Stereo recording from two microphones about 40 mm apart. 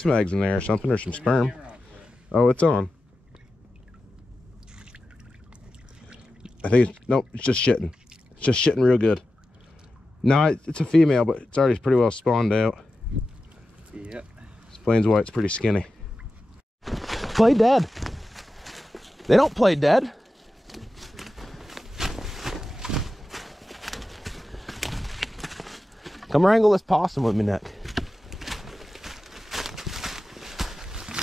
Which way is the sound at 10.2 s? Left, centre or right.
Left.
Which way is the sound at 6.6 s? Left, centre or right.
Left.